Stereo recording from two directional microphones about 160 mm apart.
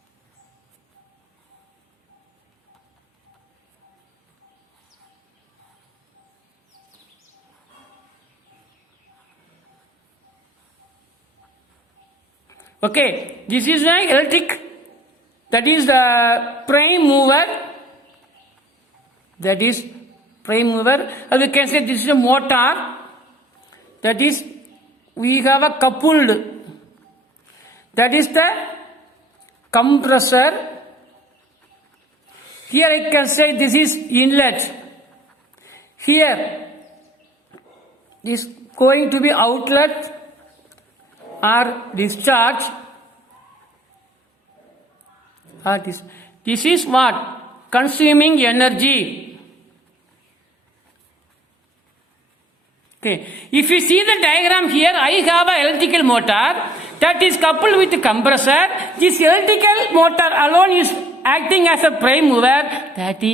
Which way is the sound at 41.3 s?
15° left (ahead or behind).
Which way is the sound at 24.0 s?
20° left (ahead or behind).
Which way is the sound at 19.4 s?
15° left (ahead or behind).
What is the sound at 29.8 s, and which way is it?
A man's voice, 30° left (ahead or behind).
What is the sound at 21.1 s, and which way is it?
A man's voice, 10° left (ahead or behind).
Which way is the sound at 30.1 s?
20° left (ahead or behind).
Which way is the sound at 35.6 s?
20° left (ahead or behind).